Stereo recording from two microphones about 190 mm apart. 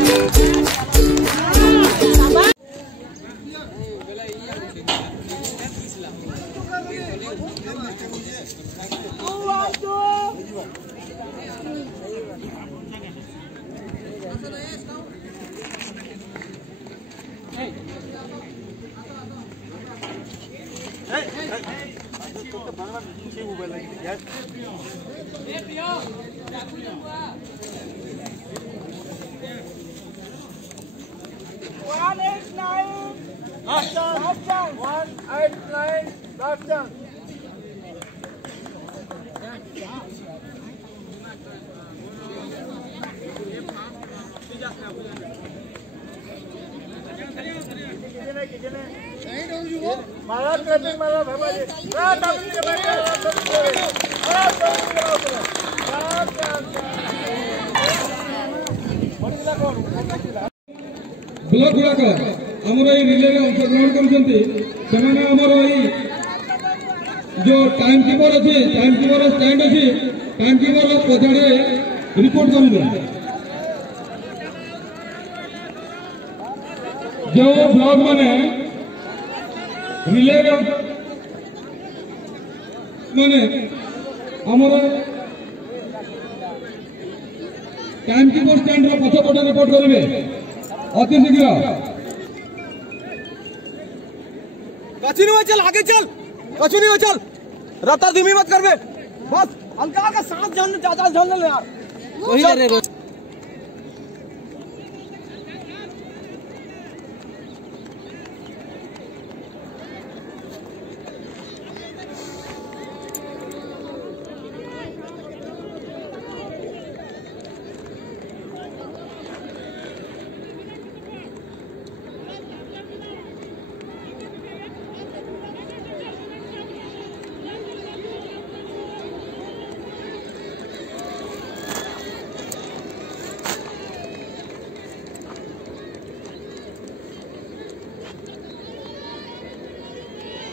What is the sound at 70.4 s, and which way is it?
A man's voice, 70° right (ahead or behind).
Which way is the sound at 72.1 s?
40° right (ahead or behind).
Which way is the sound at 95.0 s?
50° right (ahead or behind).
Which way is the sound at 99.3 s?
45° left (ahead or behind).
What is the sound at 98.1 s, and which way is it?
A man's voice, 50° left (ahead or behind).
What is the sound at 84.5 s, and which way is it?
A man's voice, 25° right (ahead or behind).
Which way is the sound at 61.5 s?
70° right (ahead or behind).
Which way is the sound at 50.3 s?
15° right (ahead or behind).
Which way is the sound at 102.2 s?
55° left (ahead or behind).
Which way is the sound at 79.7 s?
10° right (ahead or behind).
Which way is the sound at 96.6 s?
25° right (ahead or behind).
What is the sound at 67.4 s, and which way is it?
A man's voice, 70° right (ahead or behind).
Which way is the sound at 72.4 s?
25° right (ahead or behind).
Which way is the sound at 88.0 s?
65° right (ahead or behind).